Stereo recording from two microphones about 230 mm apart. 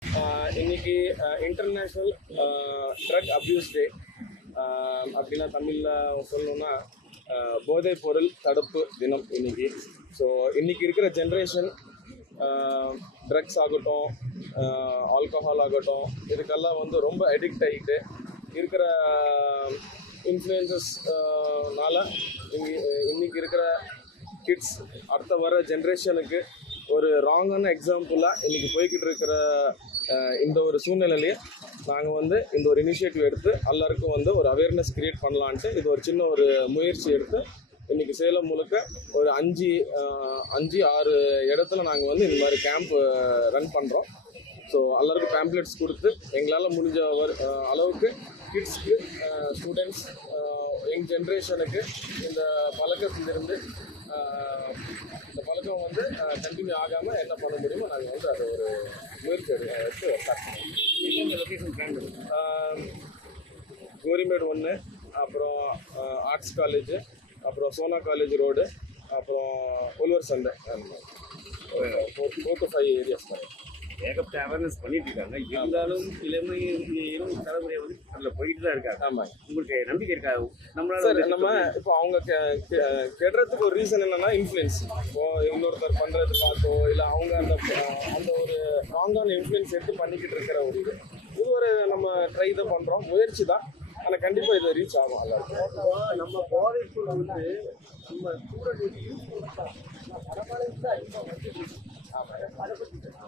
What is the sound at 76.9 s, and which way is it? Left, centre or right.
Speech, centre.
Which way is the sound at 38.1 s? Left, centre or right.
Left.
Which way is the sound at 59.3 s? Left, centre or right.
Left.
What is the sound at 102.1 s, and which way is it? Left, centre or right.
A man's voice, left.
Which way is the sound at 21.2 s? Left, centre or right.
Left.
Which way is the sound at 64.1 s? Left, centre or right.
Left.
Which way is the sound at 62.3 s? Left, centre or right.
Left.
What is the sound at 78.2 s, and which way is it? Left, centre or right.
Speech, centre.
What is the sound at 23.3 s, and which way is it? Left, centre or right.
Speech, left.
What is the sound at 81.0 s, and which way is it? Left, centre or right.
Speech, left.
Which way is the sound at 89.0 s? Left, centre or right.
Left.